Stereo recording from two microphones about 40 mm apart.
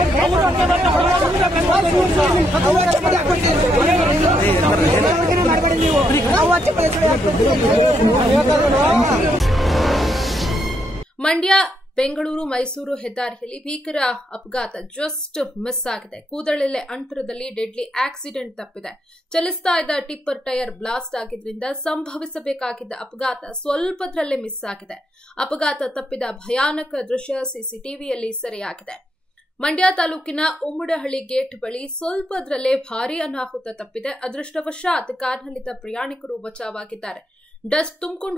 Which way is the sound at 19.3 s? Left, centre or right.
Centre.